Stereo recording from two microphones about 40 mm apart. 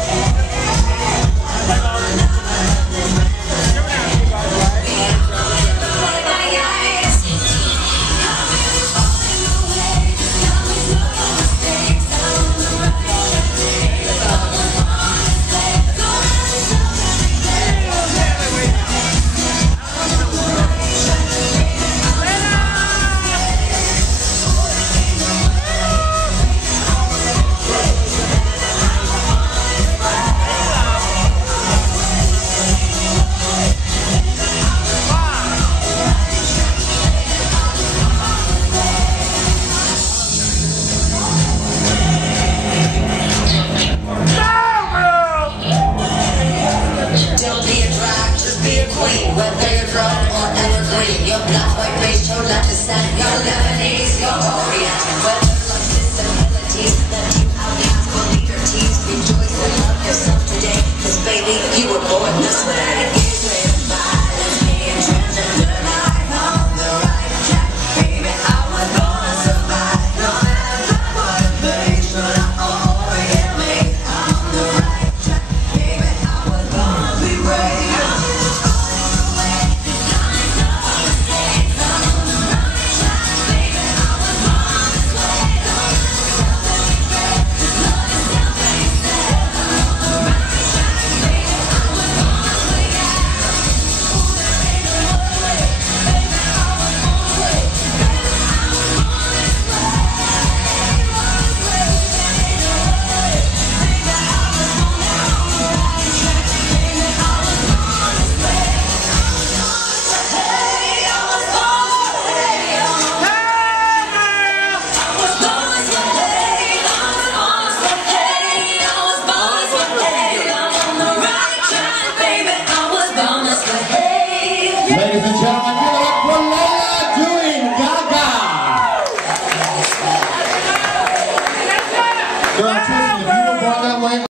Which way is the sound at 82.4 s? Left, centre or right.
Left.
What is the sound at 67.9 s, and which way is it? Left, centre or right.
Music, right.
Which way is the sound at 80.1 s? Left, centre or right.
Left.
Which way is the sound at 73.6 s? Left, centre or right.
Right.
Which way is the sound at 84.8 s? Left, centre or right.
Right.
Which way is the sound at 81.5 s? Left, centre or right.
Right.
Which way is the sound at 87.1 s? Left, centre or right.
Right.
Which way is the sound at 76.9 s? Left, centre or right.
Right.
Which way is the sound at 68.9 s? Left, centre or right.
Centre.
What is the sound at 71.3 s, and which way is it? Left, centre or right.
Music, right.